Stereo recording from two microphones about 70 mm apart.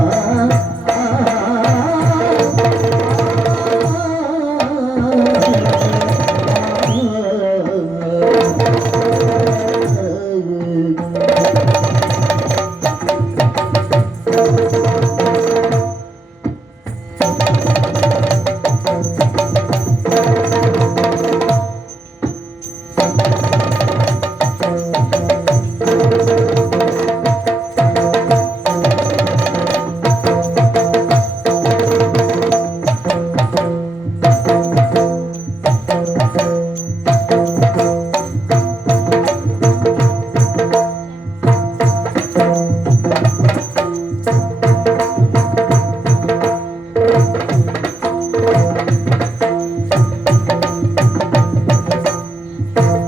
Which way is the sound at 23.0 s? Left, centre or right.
Left.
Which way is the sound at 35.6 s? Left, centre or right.
Left.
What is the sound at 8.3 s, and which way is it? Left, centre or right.
Music, left.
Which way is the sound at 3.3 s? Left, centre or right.
Centre.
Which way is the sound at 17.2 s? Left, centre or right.
Left.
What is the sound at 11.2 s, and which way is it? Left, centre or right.
Music, left.